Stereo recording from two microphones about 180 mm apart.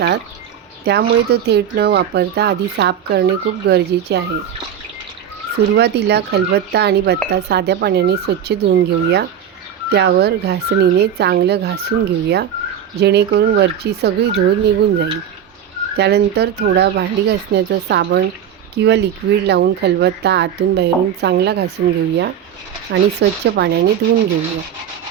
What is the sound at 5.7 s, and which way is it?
Speech, 65° right (ahead or behind).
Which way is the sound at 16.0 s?
70° right (ahead or behind).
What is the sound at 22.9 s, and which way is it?
Speech, 70° right (ahead or behind).